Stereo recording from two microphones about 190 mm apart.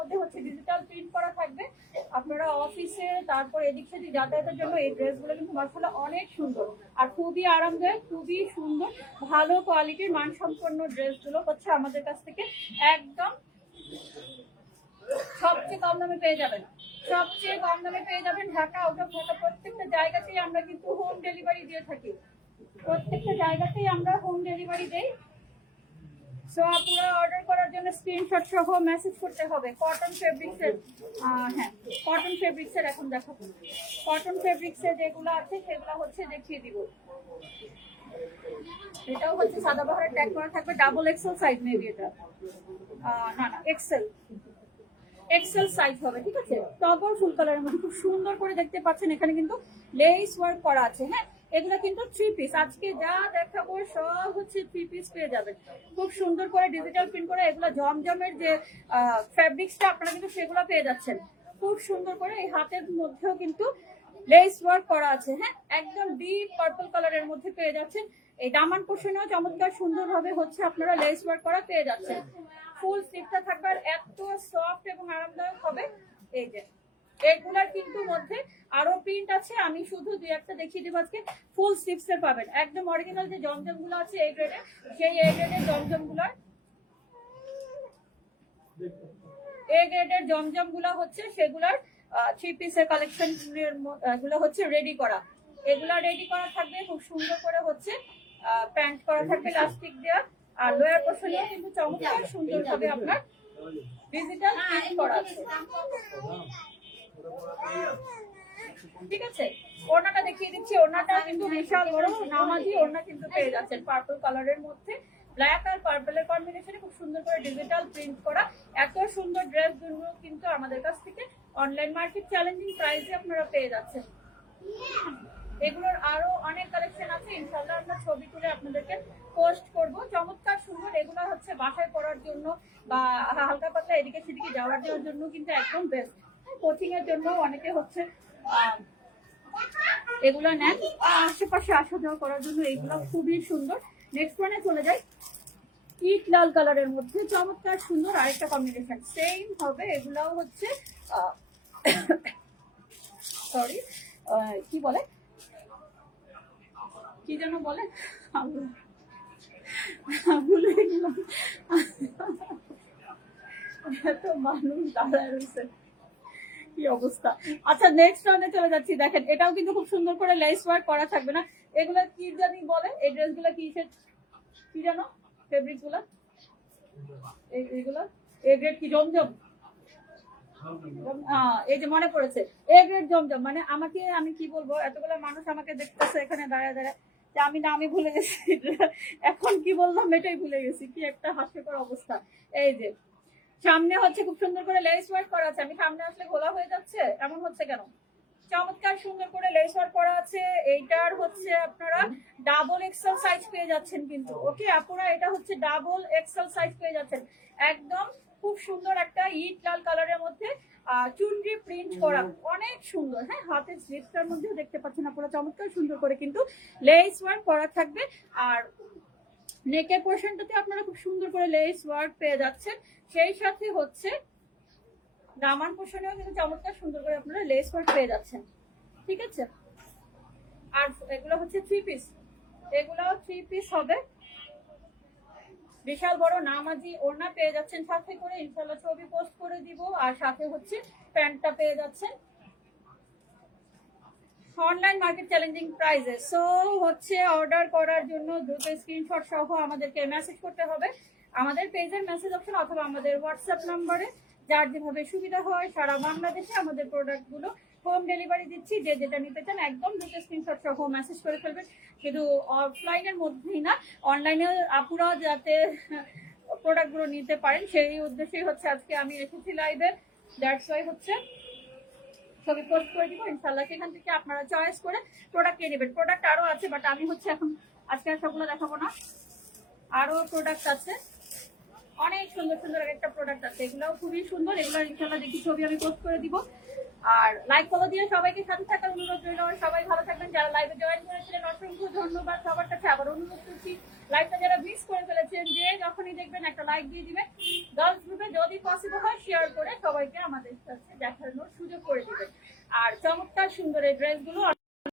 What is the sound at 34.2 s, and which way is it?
Speech, centre (ahead or behind).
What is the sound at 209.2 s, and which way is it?
A woman's voice, 5° right (ahead or behind).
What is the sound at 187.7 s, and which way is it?
A woman's voice, 10° right (ahead or behind).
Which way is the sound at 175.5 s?
10° right (ahead or behind).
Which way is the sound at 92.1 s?
5° right (ahead or behind).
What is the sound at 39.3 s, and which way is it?
Speech, 10° right (ahead or behind).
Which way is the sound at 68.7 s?
15° right (ahead or behind).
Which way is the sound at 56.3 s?
10° right (ahead or behind).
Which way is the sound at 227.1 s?
10° right (ahead or behind).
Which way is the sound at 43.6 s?
10° right (ahead or behind).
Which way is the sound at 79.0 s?
5° right (ahead or behind).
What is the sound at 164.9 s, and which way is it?
A woman's voice, 10° right (ahead or behind).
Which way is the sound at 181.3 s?
10° right (ahead or behind).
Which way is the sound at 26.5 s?
10° right (ahead or behind).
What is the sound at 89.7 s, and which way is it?
A woman's voice, 10° right (ahead or behind).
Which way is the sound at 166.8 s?
15° right (ahead or behind).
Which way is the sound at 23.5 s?
5° right (ahead or behind).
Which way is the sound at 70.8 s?
10° right (ahead or behind).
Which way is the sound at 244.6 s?
10° right (ahead or behind).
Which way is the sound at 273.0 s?
10° right (ahead or behind).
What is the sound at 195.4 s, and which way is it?
A woman's voice, 10° right (ahead or behind).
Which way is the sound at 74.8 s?
10° right (ahead or behind).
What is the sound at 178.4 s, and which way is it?
A woman's voice, 10° right (ahead or behind).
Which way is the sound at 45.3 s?
10° right (ahead or behind).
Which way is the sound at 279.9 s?
10° right (ahead or behind).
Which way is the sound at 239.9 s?
10° right (ahead or behind).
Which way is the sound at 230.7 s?
10° right (ahead or behind).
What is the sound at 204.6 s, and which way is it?
A woman's voice, 10° right (ahead or behind).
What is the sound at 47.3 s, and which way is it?
A woman's voice, 10° right (ahead or behind).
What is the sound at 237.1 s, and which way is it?
A woman's voice, 10° right (ahead or behind).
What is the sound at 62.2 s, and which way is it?
A woman's voice, 10° right (ahead or behind).